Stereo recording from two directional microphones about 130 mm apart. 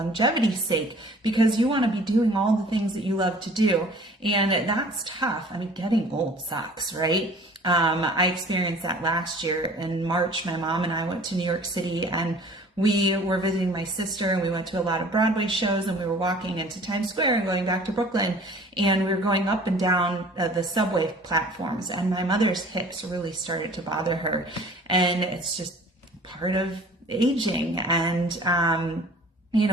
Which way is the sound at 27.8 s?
35° right (ahead or behind).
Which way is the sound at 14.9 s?
35° right (ahead or behind).